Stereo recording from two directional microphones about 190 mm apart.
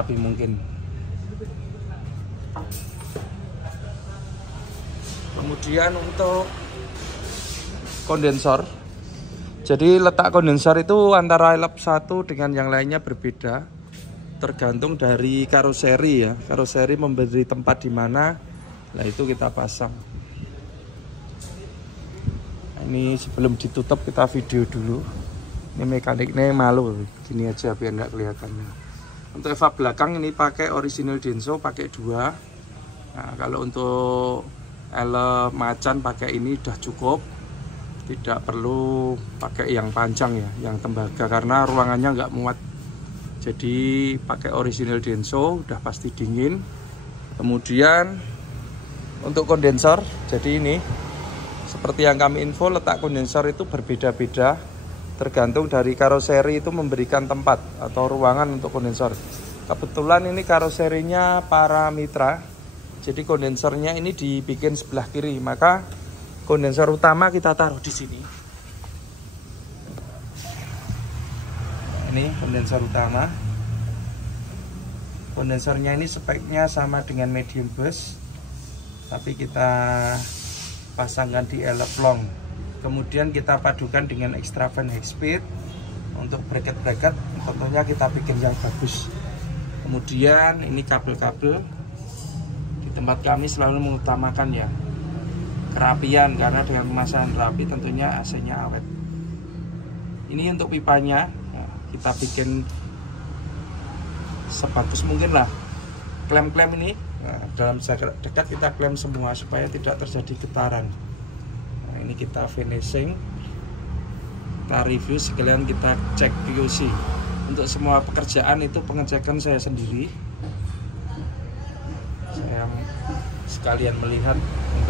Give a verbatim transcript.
tapi mungkin kemudian untuk kondensor, jadi letak kondensor itu antara lap satu dengan yang lainnya berbeda tergantung dari karoseri ya. Karoseri memberi tempat di mana, nah itu kita pasang. Ini sebelum ditutup kita video dulu. Ini mekaniknya malu, gini aja biar nggak kelihatan. Untuk eva belakang ini pakai original Denso, pakai dua. Nah, kalau untuk elep macan pakai ini udah cukup, tidak perlu pakai yang panjang ya, yang tembaga karena ruangannya nggak muat. Jadi pakai original Denso udah pasti dingin. Kemudian untuk kondensor, jadi ini seperti yang kami info, letak kondensor itu berbeda-beda tergantung dari karoseri itu memberikan tempat atau ruangan untuk kondensor. Kebetulan ini karoserinya Paramitra, jadi kondensornya ini dibikin sebelah kiri, maka kondensor utama kita taruh di sini. Ini kondensor utama. Kondensornya ini speknya sama dengan medium bus, tapi kita pasangkan di elep long. Kemudian kita padukan dengan extra fan high speed. Untuk bracket-bracket tentunya kita bikin yang bagus. Kemudian ini kabel-kabel. Di tempat kami selalu mengutamakan ya kerapian, karena dengan pemasangan rapi tentunya A C-nya awet. Ini untuk pipanya ya, kita bikin sebagus mungkin lah. Klem-klem ini nah, dalam jarak dekat kita klem semua supaya tidak terjadi getaran. Nah, ini kita finishing, kita review sekalian kita cek Q C. Untuk semua pekerjaan itu pengecekan saya sendiri. Saya sekalian melihat untuk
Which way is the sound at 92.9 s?
45° left (ahead or behind).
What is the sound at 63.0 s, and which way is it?
Speech, 25° left (ahead or behind).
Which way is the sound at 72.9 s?
40° left (ahead or behind).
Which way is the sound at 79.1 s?
40° left (ahead or behind).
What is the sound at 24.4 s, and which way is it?
A man's voice, 15° left (ahead or behind).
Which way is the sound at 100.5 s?
45° left (ahead or behind).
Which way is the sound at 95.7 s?
45° left (ahead or behind).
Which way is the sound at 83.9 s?
40° left (ahead or behind).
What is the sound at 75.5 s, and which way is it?
Speech, 40° left (ahead or behind).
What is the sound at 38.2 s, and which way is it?
A man's voice, 25° left (ahead or behind).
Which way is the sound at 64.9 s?
5° left (ahead or behind).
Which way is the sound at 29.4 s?
20° left (ahead or behind).